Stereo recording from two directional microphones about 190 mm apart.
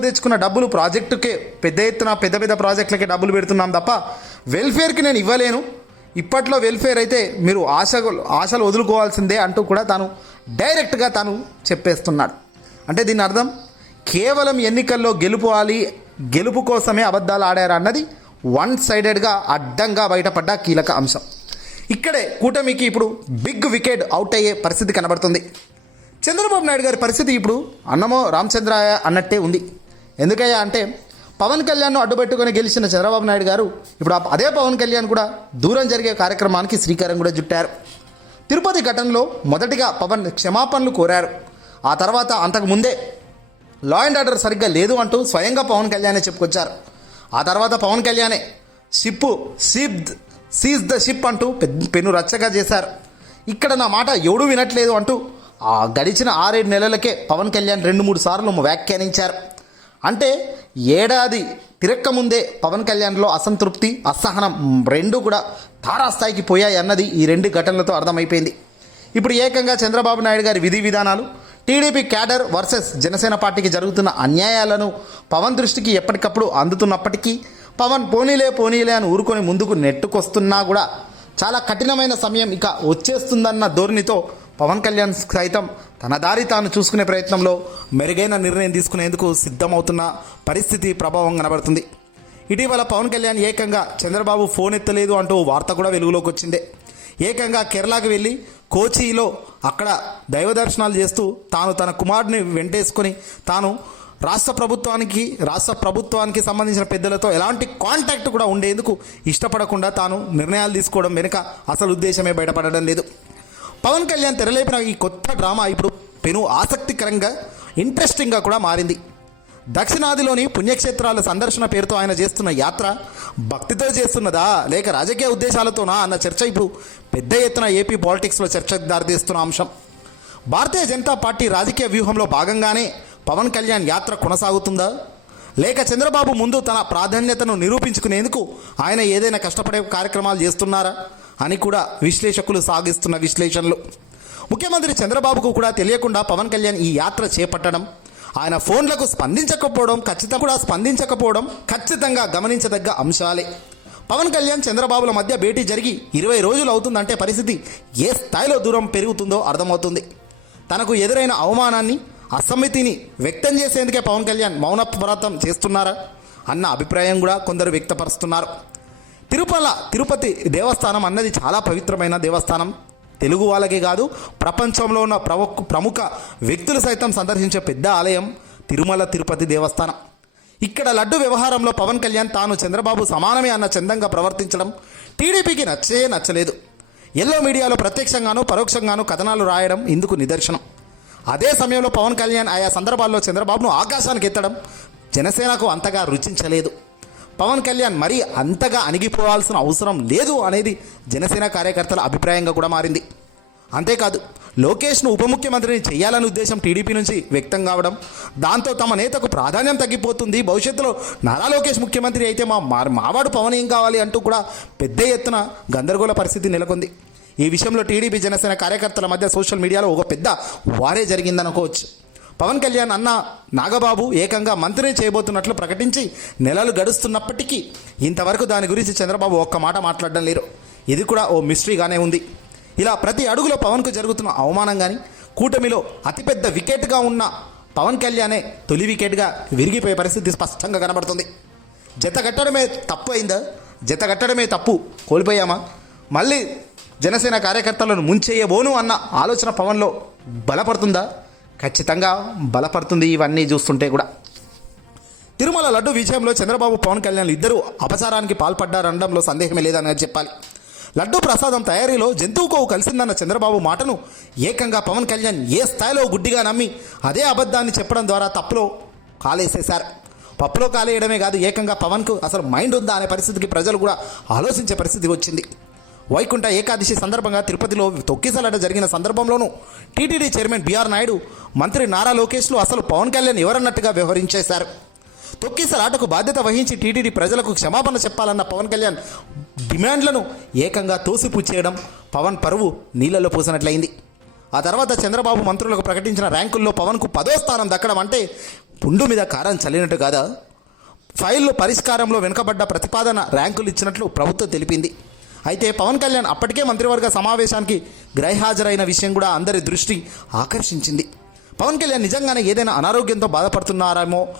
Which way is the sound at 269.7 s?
40° left (ahead or behind).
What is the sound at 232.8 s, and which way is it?
A man's voice, 50° left (ahead or behind).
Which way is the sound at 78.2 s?
5° left (ahead or behind).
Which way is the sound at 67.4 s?
Centre (ahead or behind).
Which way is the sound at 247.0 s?
5° left (ahead or behind).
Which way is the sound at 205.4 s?
50° left (ahead or behind).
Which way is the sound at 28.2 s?
Centre (ahead or behind).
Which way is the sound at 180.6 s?
40° left (ahead or behind).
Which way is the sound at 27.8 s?
10° right (ahead or behind).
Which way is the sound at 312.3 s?
45° left (ahead or behind).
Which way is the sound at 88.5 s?
45° left (ahead or behind).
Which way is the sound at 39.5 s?
Centre (ahead or behind).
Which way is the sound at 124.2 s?
50° left (ahead or behind).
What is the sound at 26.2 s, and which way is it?
A woman's voice, 15° left (ahead or behind).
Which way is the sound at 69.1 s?
Centre (ahead or behind).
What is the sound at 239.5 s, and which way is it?
A man's voice, 35° left (ahead or behind).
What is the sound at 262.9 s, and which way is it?
A man's voice, 45° left (ahead or behind).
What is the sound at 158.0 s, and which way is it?
Speech, 45° left (ahead or behind).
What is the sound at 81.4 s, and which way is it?
A man's voice, 10° right (ahead or behind).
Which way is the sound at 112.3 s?
40° left (ahead or behind).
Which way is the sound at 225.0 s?
45° left (ahead or behind).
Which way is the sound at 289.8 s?
40° left (ahead or behind).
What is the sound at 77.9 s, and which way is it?
A man's voice, 15° right (ahead or behind).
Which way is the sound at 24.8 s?
10° right (ahead or behind).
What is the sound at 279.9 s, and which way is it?
Speech, 45° left (ahead or behind).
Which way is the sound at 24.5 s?
5° left (ahead or behind).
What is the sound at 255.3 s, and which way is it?
A man's voice, 30° left (ahead or behind).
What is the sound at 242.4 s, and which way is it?
A man's voice, 15° left (ahead or behind).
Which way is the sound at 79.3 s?
15° right (ahead or behind).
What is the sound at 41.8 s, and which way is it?
A man's voice, centre (ahead or behind).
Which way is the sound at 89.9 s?
50° left (ahead or behind).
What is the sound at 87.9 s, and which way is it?
A man's voice, 35° left (ahead or behind).